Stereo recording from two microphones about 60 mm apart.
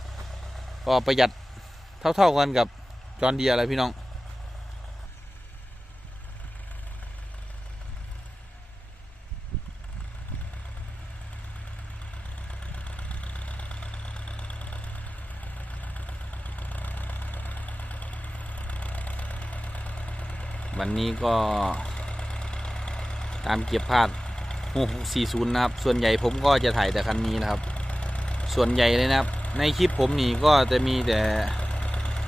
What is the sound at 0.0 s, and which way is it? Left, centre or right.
Vehicle, centre.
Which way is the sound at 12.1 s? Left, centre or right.
Centre.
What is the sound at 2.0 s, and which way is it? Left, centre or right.
A man's voice, centre.